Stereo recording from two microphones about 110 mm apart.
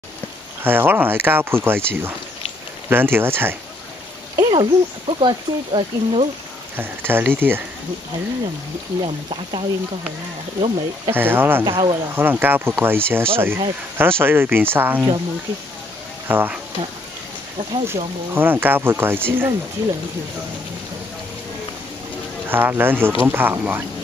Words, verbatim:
係啊，可能係交配季節喎，兩條一齊。誒頭先嗰個姐誒見到係就係呢啲啊。係咯，又唔又唔打交應該係啦。如果唔係一早交㗎啦。可能交配季節喺水喺水裏邊生。仲有冇啲？係嘛？係。我睇下仲有冇。可能交配季節。應該唔止兩條㗎。係啊，兩條咁拍埋。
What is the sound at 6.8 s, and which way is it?
Speech, 20° right (ahead or behind).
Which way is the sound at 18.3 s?
20° right (ahead or behind).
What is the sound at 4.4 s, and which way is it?
Speech, 45° right (ahead or behind).